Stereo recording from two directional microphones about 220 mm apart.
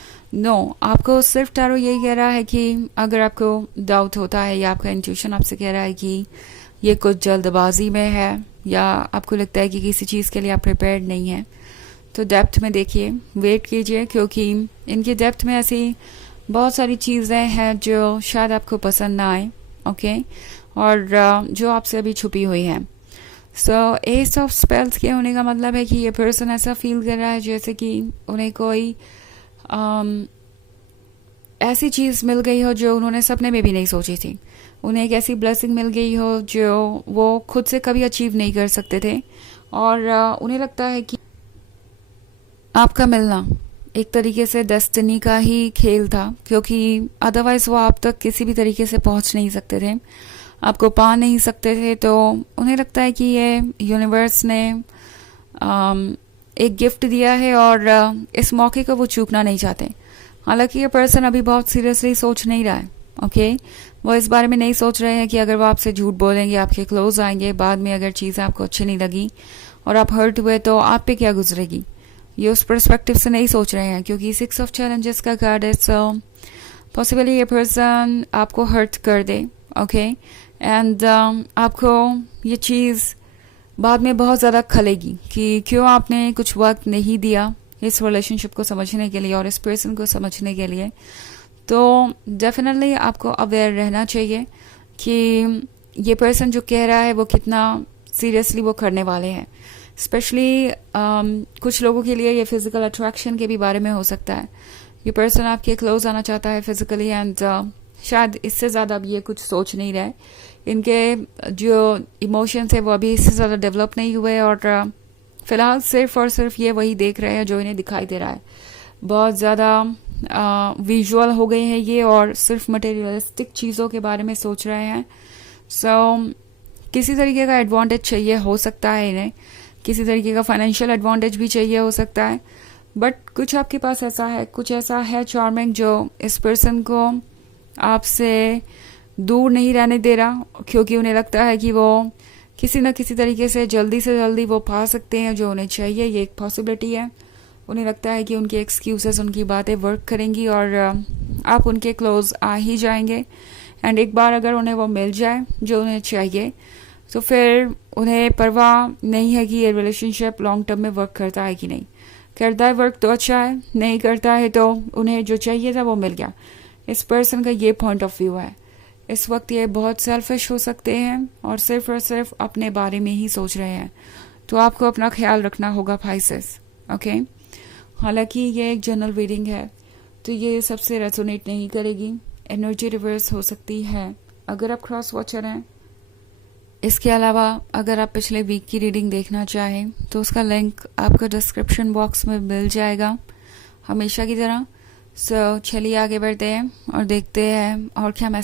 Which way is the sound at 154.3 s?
30° right (ahead or behind).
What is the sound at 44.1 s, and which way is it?
Speech, 35° right (ahead or behind).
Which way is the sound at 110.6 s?
30° right (ahead or behind).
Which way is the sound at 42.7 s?
35° right (ahead or behind).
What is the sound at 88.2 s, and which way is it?
A woman's voice, 30° right (ahead or behind).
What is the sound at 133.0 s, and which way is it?
A woman's voice, 35° right (ahead or behind).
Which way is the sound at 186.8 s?
35° right (ahead or behind).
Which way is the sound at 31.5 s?
35° right (ahead or behind).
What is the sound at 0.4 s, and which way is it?
Speech, 35° right (ahead or behind).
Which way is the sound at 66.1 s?
35° right (ahead or behind).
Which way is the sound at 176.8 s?
45° right (ahead or behind).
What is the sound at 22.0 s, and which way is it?
Speech, 30° right (ahead or behind).